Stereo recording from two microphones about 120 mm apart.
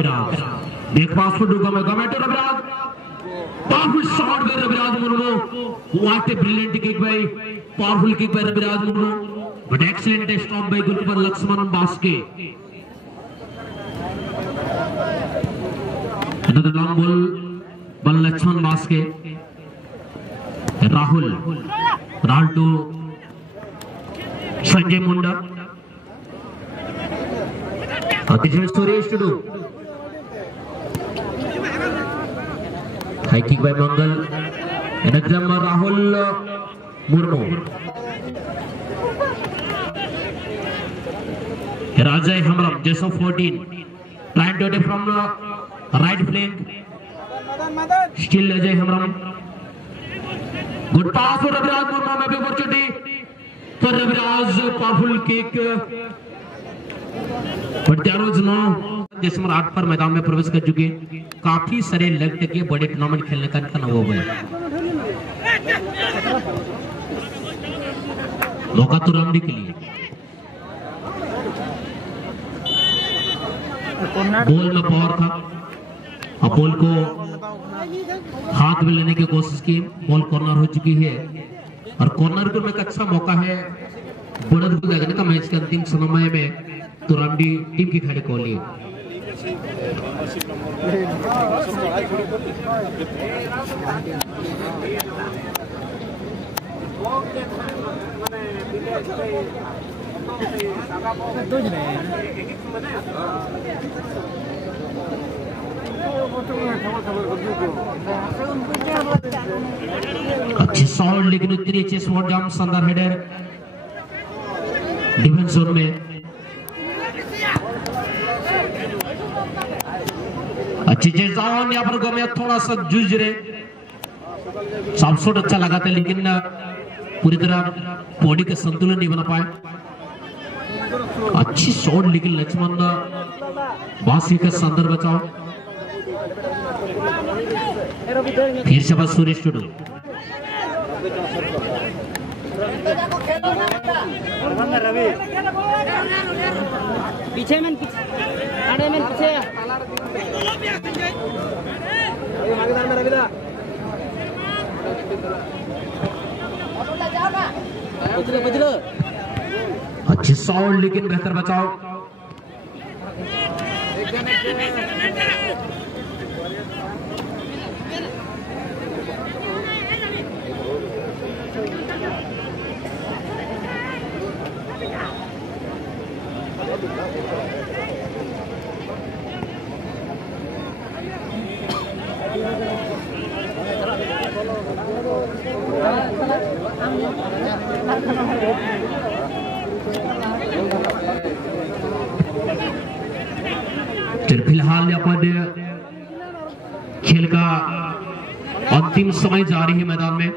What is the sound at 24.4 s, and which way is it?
A man's voice, 10° right (ahead or behind).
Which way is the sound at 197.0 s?
10° right (ahead or behind).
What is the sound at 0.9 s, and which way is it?
A man's voice, 20° left (ahead or behind).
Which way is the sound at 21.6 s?
15° right (ahead or behind).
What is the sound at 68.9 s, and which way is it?
A man's voice, 20° left (ahead or behind).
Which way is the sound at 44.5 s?
10° left (ahead or behind).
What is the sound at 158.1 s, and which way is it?
Speech, 40° left (ahead or behind).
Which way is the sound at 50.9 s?
15° left (ahead or behind).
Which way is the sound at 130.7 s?
35° right (ahead or behind).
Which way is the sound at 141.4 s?
25° right (ahead or behind).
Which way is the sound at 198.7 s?
10° right (ahead or behind).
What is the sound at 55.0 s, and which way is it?
A man's voice, 20° left (ahead or behind).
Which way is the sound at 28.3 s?
20° right (ahead or behind).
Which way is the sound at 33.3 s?
30° right (ahead or behind).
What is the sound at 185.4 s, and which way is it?
Chatter, 35° left (ahead or behind).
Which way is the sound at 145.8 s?
25° right (ahead or behind).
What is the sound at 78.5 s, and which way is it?
A man's voice, 20° left (ahead or behind).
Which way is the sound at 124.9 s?
10° left (ahead or behind).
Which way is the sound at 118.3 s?
35° right (ahead or behind).